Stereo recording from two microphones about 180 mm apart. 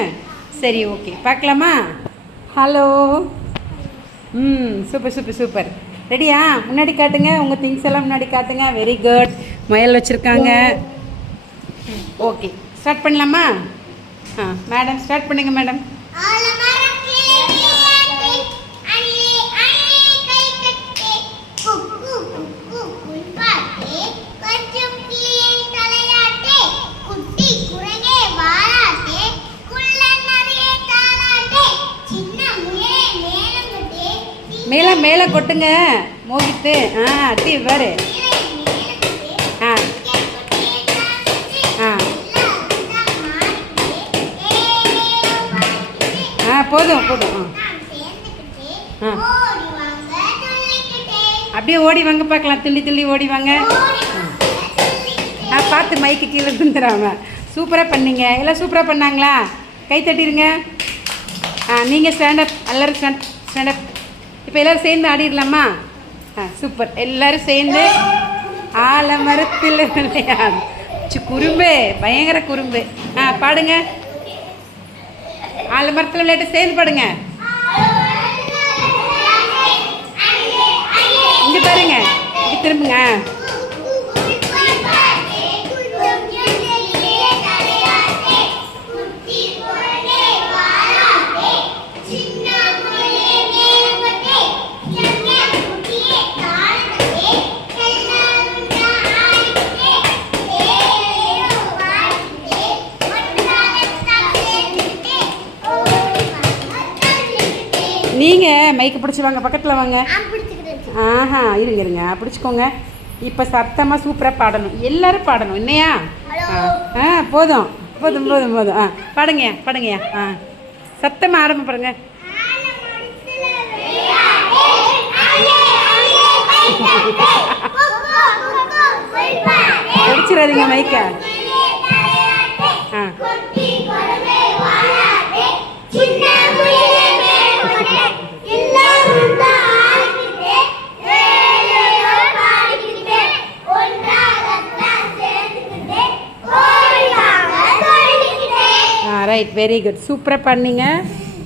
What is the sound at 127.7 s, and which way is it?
A woman's voice, 5° left (ahead or behind).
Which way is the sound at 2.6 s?
20° right (ahead or behind).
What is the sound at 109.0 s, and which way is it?
A woman's voice, 20° right (ahead or behind).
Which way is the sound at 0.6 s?
5° right (ahead or behind).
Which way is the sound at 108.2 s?
35° right (ahead or behind).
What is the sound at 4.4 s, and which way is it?
A woman's voice, 15° right (ahead or behind).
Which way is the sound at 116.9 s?
20° right (ahead or behind).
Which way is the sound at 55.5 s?
15° right (ahead or behind).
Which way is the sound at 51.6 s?
10° right (ahead or behind).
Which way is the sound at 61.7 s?
5° right (ahead or behind).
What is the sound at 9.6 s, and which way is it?
Speech, 65° right (ahead or behind).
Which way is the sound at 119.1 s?
5° right (ahead or behind).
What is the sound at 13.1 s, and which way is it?
A woman's voice, 10° right (ahead or behind).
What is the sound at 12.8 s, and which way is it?
A woman's voice, centre (ahead or behind).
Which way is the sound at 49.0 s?
10° right (ahead or behind).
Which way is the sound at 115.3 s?
Centre (ahead or behind).